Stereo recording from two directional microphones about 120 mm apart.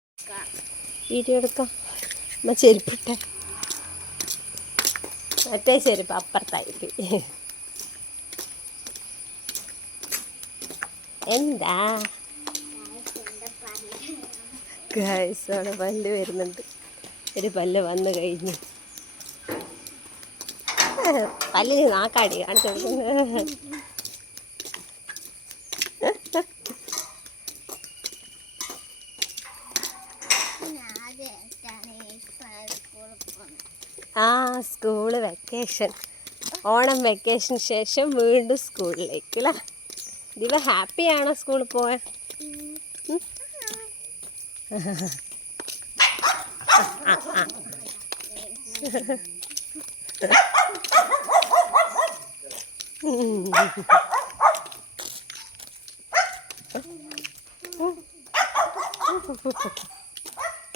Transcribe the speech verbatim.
Video എടുക്കാം. എന്നാൽ ചെരുപ്പിട്ടെ, മറ്റേ ചെരുപ്പ് അപ്പുറത്തായിട്ട്. എന്താ ഗൈസ്, അവിടെ പല്ല് വരുന്നുണ്ട്. ഒരു പല്ല് വന്നു കഴിഞ്ഞു. പല്ലിന് നാക്കാടി കാണിച്ചു കൊടുക്കുന്നത്. ആ സ്കൂള് വെക്കേഷൻ, ഓണം വെക്കേഷൻ ശേഷം വീണ്ടും സ്കൂളിലേക്ക് അല്ലേ? ദിവ ഹാപ്പിയാണോ സ്കൂളിൽ പോവാൻ?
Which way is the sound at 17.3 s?
55° left (ahead or behind).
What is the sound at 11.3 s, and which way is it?
Speech, 45° left (ahead or behind).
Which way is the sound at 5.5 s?
35° left (ahead or behind).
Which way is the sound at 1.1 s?
45° left (ahead or behind).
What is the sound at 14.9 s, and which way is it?
Speech, 15° left (ahead or behind).